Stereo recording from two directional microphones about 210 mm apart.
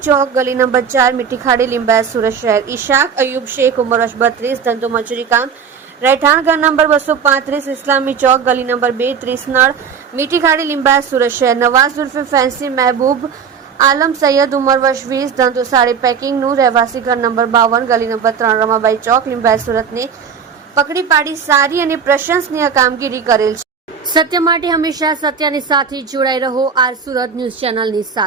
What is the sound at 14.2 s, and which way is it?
A woman's voice, 15° right (ahead or behind).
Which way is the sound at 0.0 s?
10° right (ahead or behind).